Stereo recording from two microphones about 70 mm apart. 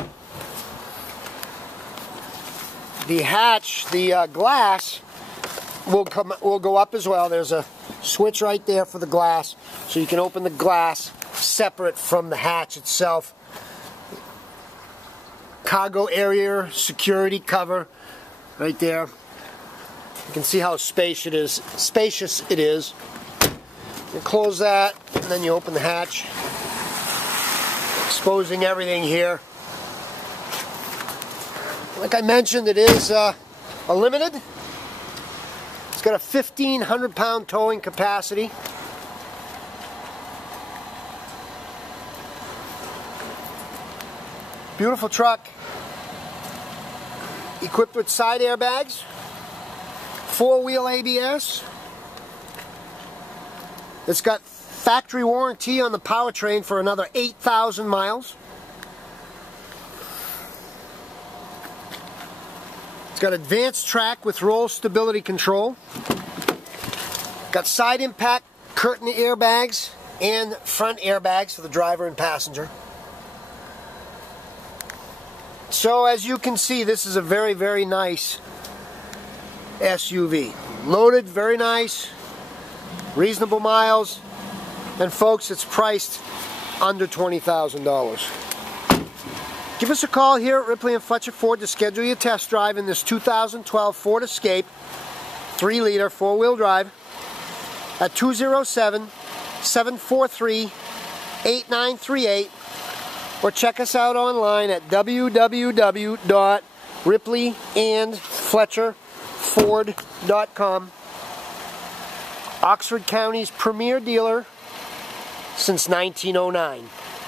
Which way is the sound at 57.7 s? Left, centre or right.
Left.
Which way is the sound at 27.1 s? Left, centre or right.
Right.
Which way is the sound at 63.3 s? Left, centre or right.
Left.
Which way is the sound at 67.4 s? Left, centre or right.
Centre.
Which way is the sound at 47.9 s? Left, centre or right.
Left.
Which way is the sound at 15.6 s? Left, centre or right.
Centre.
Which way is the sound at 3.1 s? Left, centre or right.
Centre.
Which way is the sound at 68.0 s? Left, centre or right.
Centre.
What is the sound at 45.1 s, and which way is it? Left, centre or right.
Speech, left.